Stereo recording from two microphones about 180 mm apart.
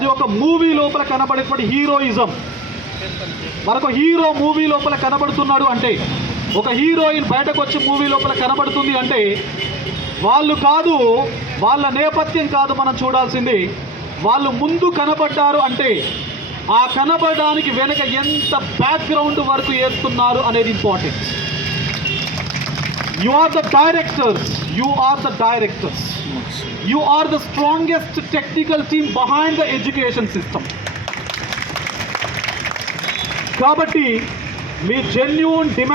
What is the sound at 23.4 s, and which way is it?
Speech, 30° right (ahead or behind).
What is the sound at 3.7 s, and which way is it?
A man's voice, 30° right (ahead or behind).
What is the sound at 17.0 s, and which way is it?
A man's voice, 30° right (ahead or behind).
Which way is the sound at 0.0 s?
30° right (ahead or behind).